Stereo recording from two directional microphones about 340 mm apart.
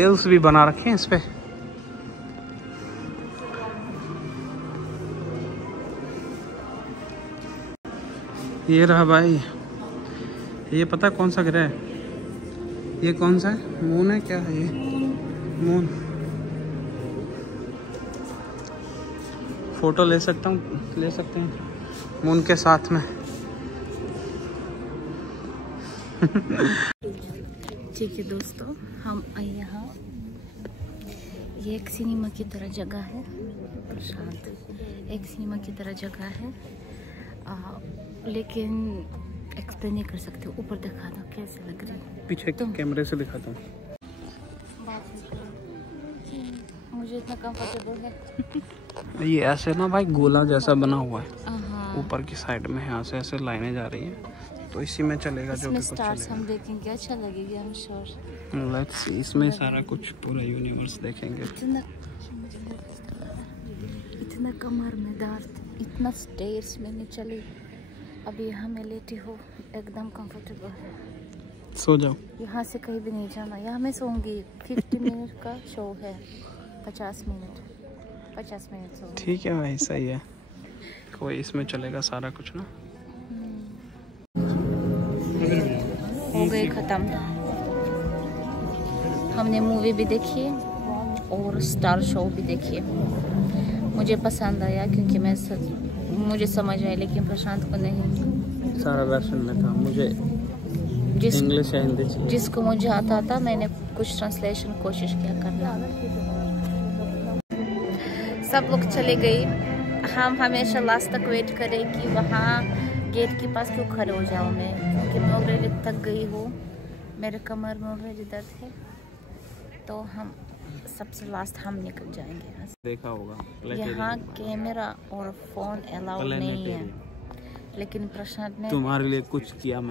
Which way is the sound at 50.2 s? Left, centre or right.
Centre.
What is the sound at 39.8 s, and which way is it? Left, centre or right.
A woman's voice, centre.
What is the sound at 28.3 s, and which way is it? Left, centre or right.
Speech, right.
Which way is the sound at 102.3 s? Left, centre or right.
Centre.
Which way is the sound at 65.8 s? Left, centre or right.
Centre.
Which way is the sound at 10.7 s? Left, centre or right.
Centre.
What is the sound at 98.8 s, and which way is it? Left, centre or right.
Speech, centre.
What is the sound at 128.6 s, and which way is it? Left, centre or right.
Speech, centre.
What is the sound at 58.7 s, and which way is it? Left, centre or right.
Speech, centre.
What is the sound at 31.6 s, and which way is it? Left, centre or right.
A woman's voice, centre.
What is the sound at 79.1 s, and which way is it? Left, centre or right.
A woman's voice, centre.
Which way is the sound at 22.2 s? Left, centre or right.
Centre.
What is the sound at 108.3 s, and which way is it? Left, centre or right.
A woman's voice, centre.